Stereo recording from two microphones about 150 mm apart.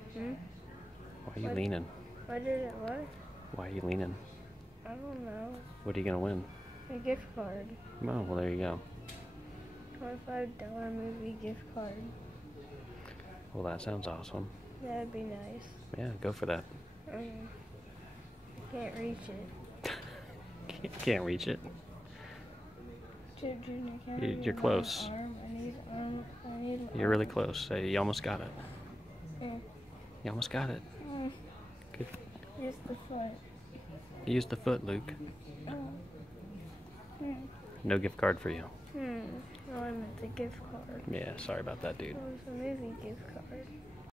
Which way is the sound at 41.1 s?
5° left (ahead or behind).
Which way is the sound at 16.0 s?
Centre (ahead or behind).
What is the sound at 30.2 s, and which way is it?
Speech, 5° left (ahead or behind).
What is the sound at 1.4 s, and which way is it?
Speech, 5° left (ahead or behind).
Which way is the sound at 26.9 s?
Centre (ahead or behind).